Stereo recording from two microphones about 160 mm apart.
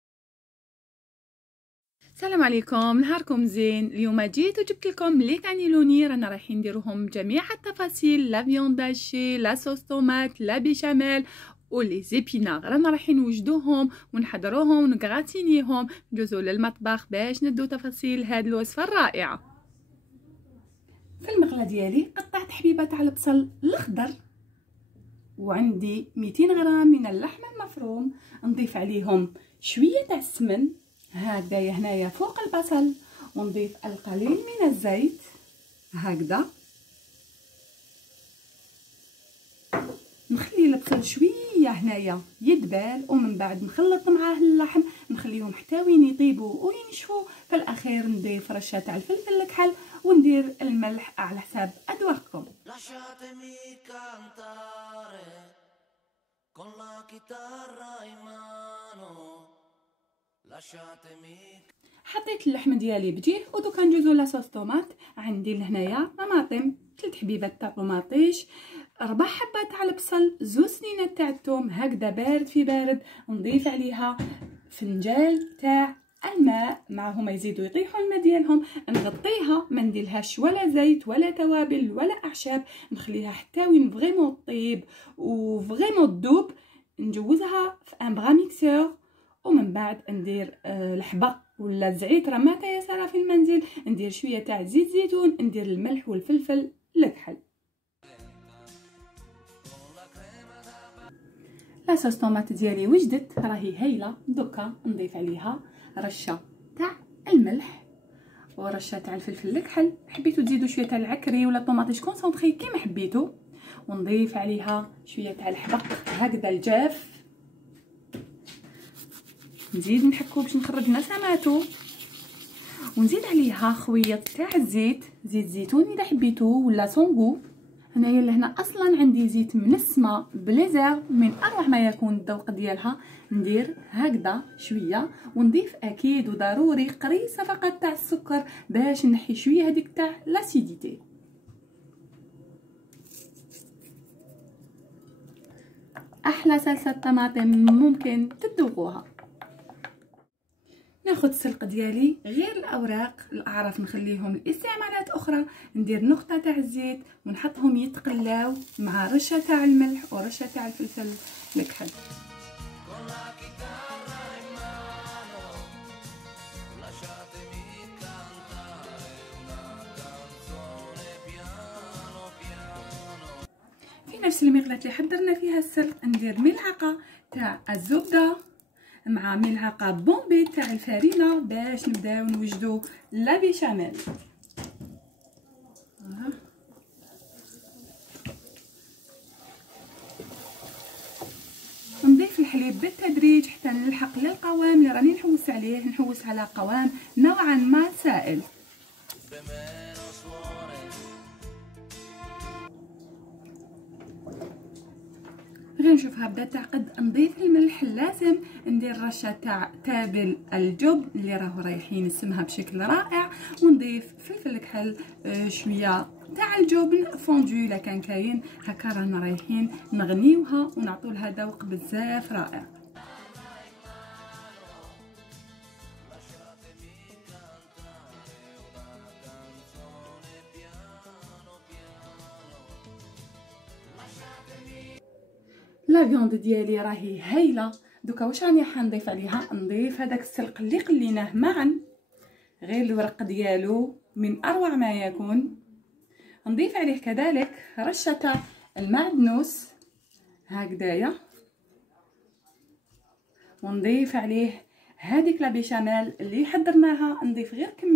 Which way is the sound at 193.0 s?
70° right (ahead or behind).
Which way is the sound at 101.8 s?
15° right (ahead or behind).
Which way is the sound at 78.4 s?
50° right (ahead or behind).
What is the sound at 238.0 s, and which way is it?
A woman's voice, 20° left (ahead or behind).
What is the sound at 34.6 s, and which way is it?
Speech, 45° right (ahead or behind).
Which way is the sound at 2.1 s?
15° right (ahead or behind).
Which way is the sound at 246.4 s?
Centre (ahead or behind).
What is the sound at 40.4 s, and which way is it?
Speech, 50° right (ahead or behind).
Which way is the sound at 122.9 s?
10° left (ahead or behind).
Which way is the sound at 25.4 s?
50° right (ahead or behind).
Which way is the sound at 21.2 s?
40° right (ahead or behind).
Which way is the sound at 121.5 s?
30° right (ahead or behind).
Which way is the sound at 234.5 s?
Centre (ahead or behind).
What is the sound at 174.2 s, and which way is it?
A woman's voice, 60° right (ahead or behind).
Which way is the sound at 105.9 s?
30° right (ahead or behind).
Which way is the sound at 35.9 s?
60° right (ahead or behind).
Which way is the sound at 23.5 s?
50° right (ahead or behind).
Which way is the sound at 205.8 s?
65° right (ahead or behind).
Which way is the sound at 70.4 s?
50° right (ahead or behind).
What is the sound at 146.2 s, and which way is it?
A woman's voice, 20° right (ahead or behind).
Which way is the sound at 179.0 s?
65° right (ahead or behind).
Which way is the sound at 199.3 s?
Centre (ahead or behind).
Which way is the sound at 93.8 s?
40° right (ahead or behind).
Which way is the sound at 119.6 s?
30° right (ahead or behind).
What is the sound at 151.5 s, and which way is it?
Speech, 55° right (ahead or behind).